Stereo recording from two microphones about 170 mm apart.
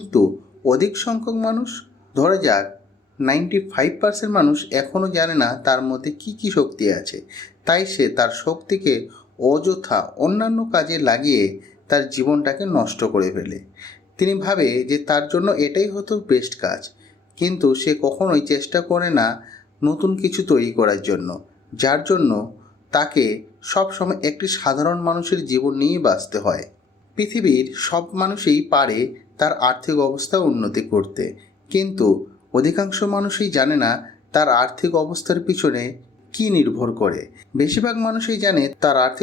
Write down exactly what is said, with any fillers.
কিন্তু অধিক সংখ্যক মানুষ, ধরা যাক নাইনটি ফাইভ পার্সেন্ট মানুষ এখনও জানে না তার মধ্যে কি কি শক্তি আছে, তাই সে তার শক্তিকে অযথা অন্যান্য কাজে লাগিয়ে তার জীবনটাকে নষ্ট করে ফেলে। তিনি ভাবে যে তার জন্য এটাই হতো বেস্ট কাজ, কিন্তু সে কখনোই চেষ্টা করে না নতুন কিছু তৈরি করার জন্য, যার জন্য তাকে সবসময় একটি সাধারণ মানুষের জীবন নিয়ে বাঁচতে হয়। পৃথিবীর সব মানুষই পারে তার আর্থিক অবস্থা উন্নতি করতে, কিন্তু অধিকাংশ মানুষই জানে না তার আর্থিক অবস্থার পিছনে কি নির্ভর করে। বেশিরভাগ মানুষই জানে তার আর্থিক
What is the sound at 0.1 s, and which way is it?
Speech, 20° left (ahead or behind).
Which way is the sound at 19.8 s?
15° left (ahead or behind).